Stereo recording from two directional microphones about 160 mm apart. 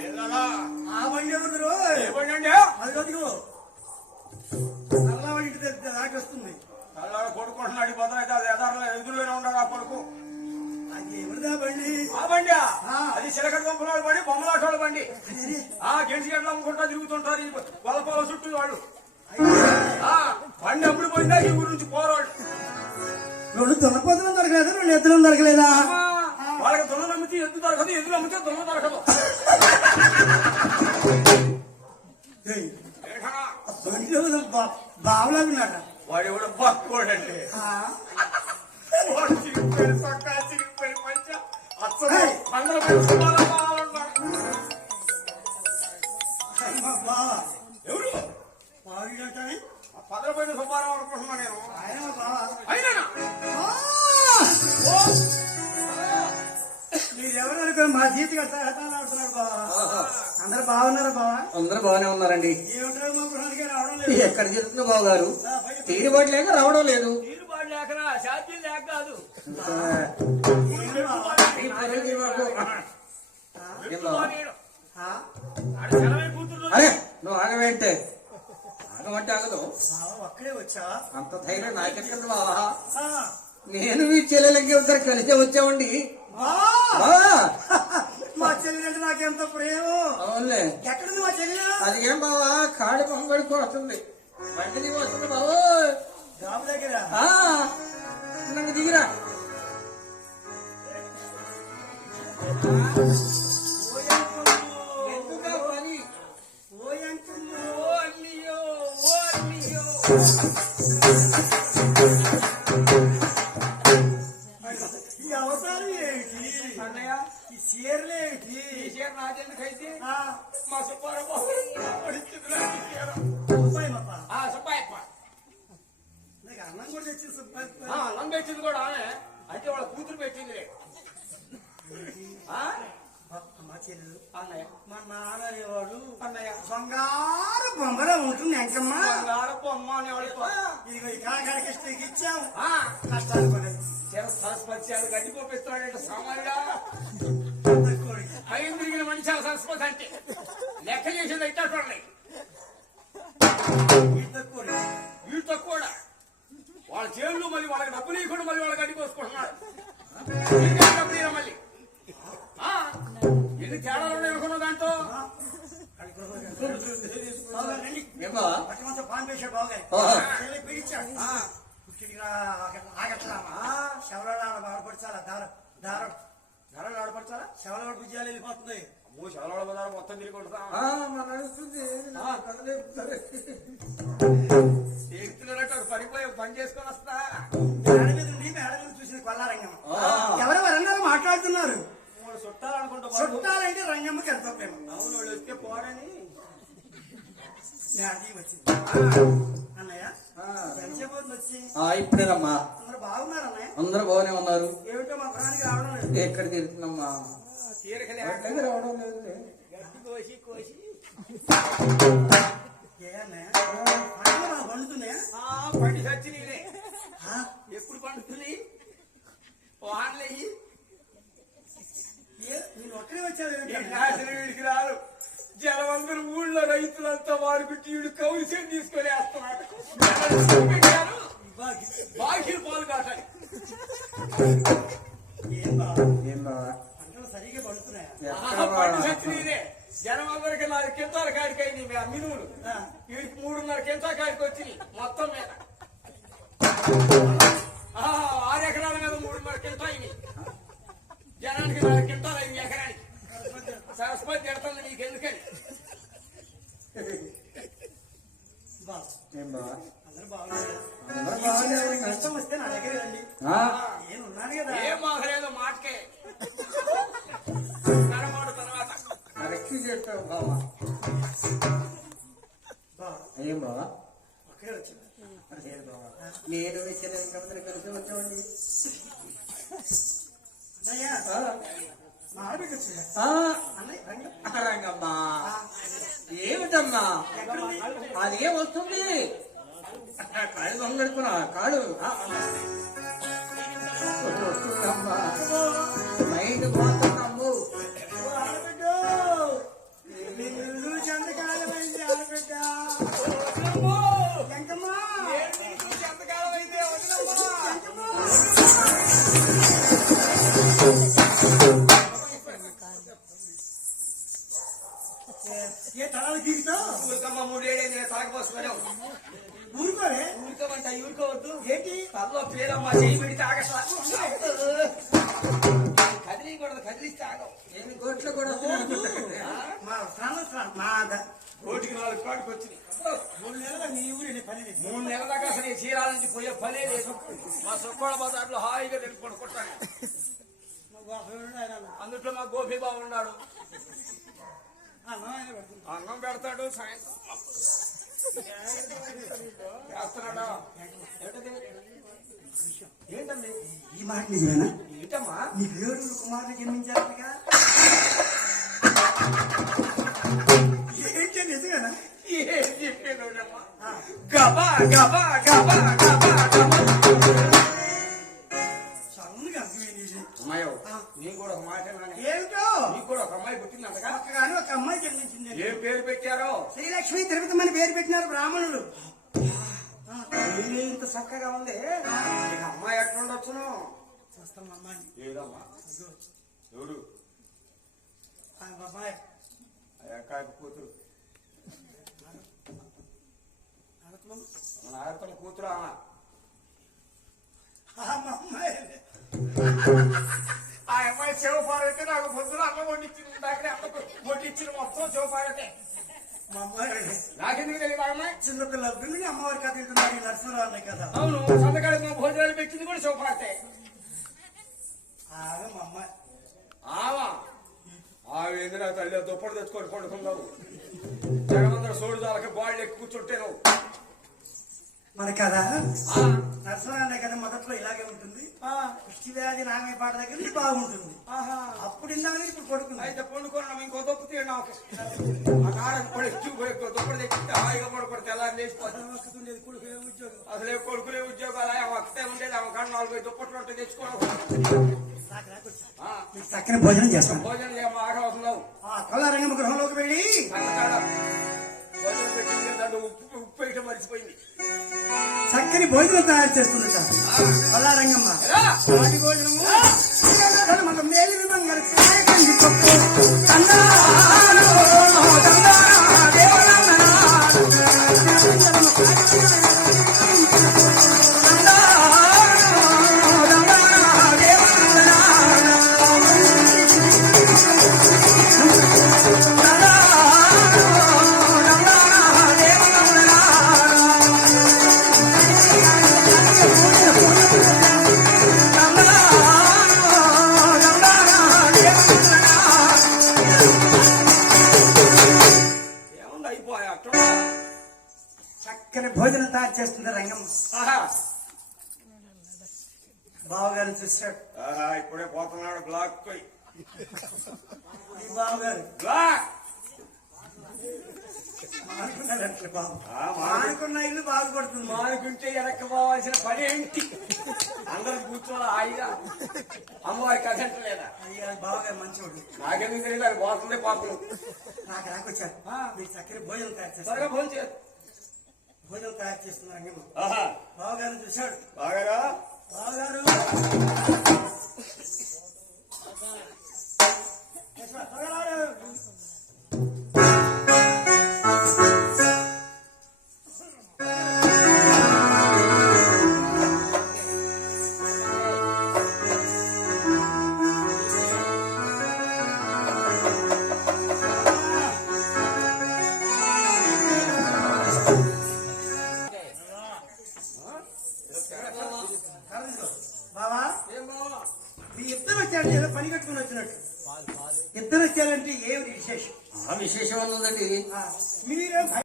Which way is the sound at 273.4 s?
10° left (ahead or behind).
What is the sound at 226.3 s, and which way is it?
Speech, 10° right (ahead or behind).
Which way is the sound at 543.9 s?
10° left (ahead or behind).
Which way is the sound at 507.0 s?
55° right (ahead or behind).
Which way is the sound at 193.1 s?
10° left (ahead or behind).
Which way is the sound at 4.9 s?
10° left (ahead or behind).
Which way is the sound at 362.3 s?
10° left (ahead or behind).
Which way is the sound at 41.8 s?
10° left (ahead or behind).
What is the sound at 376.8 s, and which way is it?
A man's voice, 10° left (ahead or behind).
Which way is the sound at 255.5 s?
20° right (ahead or behind).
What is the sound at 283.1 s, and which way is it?
A woman's voice, 10° left (ahead or behind).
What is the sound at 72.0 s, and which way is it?
A man's voice, 10° left (ahead or behind).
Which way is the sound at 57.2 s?
10° left (ahead or behind).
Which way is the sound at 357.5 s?
10° left (ahead or behind).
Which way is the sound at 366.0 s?
20° right (ahead or behind).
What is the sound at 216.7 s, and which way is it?
Chuckle, 15° left (ahead or behind).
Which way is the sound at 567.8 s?
10° left (ahead or behind).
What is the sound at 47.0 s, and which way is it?
Speech, 10° left (ahead or behind).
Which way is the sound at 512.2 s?
10° left (ahead or behind).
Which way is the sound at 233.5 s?
20° left (ahead or behind).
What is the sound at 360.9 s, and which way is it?
Music, 10° left (ahead or behind).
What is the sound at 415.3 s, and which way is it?
A man's voice, 10° left (ahead or behind).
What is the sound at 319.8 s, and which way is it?
Speech, 10° left (ahead or behind).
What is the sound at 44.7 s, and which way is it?
Music, 60° right (ahead or behind).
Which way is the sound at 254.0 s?
10° right (ahead or behind).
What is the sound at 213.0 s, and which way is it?
Speech, 10° left (ahead or behind).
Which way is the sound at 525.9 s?
10° left (ahead or behind).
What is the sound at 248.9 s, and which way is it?
Speech, 10° left (ahead or behind).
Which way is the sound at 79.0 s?
10° left (ahead or behind).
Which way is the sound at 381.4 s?
10° left (ahead or behind).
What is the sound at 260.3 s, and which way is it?
Speech, 10° left (ahead or behind).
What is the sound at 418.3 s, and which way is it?
A man's voice, 5° right (ahead or behind).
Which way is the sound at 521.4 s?
10° left (ahead or behind).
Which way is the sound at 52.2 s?
10° left (ahead or behind).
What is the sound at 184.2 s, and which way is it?
Music, 10° left (ahead or behind).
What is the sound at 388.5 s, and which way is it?
Speech, 10° left (ahead or behind).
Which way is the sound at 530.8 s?
10° left (ahead or behind).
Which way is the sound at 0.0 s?
5° right (ahead or behind).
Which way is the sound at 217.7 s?
10° right (ahead or behind).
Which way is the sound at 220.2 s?
10° right (ahead or behind).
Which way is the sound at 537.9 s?
10° left (ahead or behind).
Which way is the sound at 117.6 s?
10° left (ahead or behind).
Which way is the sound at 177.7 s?
10° left (ahead or behind).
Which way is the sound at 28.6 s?
10° left (ahead or behind).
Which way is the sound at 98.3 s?
10° left (ahead or behind).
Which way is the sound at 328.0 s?
10° left (ahead or behind).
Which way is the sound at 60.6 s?
10° left (ahead or behind).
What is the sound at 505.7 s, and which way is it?
A man's voice, 10° left (ahead or behind).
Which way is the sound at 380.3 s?
10° left (ahead or behind).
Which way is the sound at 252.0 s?
10° right (ahead or behind).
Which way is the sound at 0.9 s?
10° left (ahead or behind).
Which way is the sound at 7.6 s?
10° left (ahead or behind).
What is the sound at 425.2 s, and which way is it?
A man's voice, 10° left (ahead or behind).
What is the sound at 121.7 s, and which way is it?
Music, 10° left (ahead or behind).